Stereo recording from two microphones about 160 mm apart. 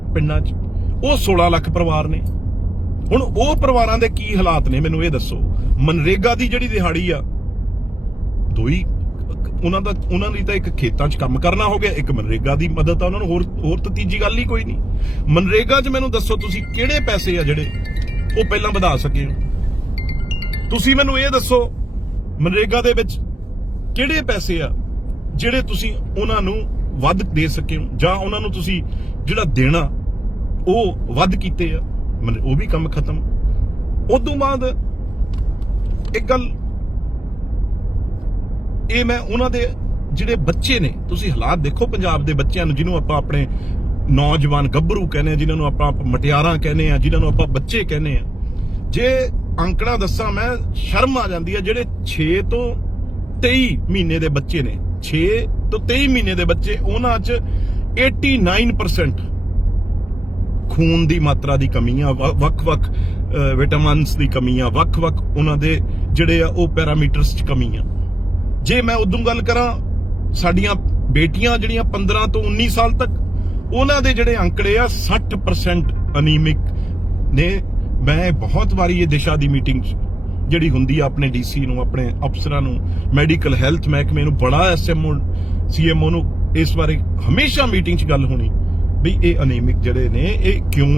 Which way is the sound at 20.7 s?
20° right (ahead or behind).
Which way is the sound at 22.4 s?
60° right (ahead or behind).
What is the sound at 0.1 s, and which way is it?
A man's voice, centre (ahead or behind).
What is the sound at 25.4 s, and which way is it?
Speech, centre (ahead or behind).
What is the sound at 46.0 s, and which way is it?
A man's voice, centre (ahead or behind).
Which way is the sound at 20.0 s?
35° left (ahead or behind).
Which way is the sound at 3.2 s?
Centre (ahead or behind).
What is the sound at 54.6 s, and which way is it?
A man's voice, centre (ahead or behind).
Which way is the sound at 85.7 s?
Centre (ahead or behind).